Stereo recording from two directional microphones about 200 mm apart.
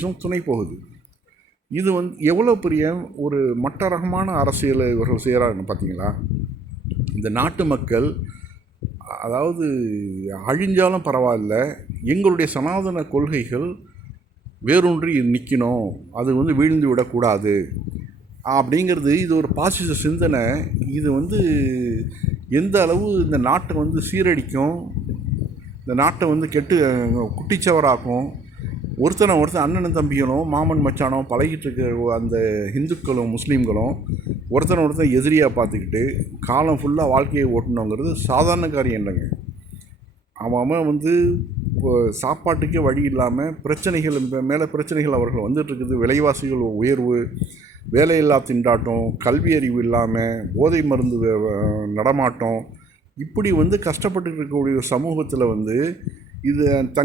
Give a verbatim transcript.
துணை போகுது. இது வந்து எவ்வளோ பெரிய ஒரு மட்ட ரகமான அரசியலை இவர்கள் செய்கிறாங்க பார்த்தீங்களா? இந்த நாட்டு மக்கள் அதாவது அழிஞ்சாலும் பரவாயில்ல, எங்களுடைய சனாதன கொள்கைகள் வேரூன்றி நிற்கணும், அது வந்து வீழ்ந்து விடக்கூடாது அப்படிங்கிறது இது ஒரு பாசிச சிந்தனை. இது வந்து எந்த அளவு இந்த நாட்டை வந்து சீரடிக்கும், இந்த நாட்டை வந்து கெட்டு குட்டிச்சவராக்கும். ஒருத்தனை ஒருத்தன் அண்ணன் தம்பிகளும் மாமன் மச்சானோ பழகிட்டு இருக்க அந்த இந்துக்களும் முஸ்லீம்களும் ஒருத்தனை ஒருத்தன் எதிரியாக பார்த்துக்கிட்டு காலம் ஃபுல்லாக வாழ்க்கையை ஓட்டணுங்கிறது சாதாரண காரியம் இல்லைங்க. அவன் வந்து சாப்பாட்டுக்கே வழி இல்லாமல் பிரச்சனைகள் மேலே பிரச்சனைகள் அவர்கள் வந்துட்டுருக்குது. விலைவாசிகள் உயர்வு, வேலையில்லா திண்டாட்டம், கல்வி அறிவு இல்லாமல் போதை மருந்து நடமாட்டம், இப்படி வந்து கஷ்டப்பட்டு இருக்கக்கூடிய சமூகத்தில் வந்து இது தங்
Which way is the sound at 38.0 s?
10° right (ahead or behind).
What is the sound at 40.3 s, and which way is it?
A man's voice, 15° right (ahead or behind).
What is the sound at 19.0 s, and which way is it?
Speech, 15° right (ahead or behind).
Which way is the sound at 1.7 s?
15° right (ahead or behind).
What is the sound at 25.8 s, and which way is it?
Speech, 15° right (ahead or behind).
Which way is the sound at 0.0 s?
10° right (ahead or behind).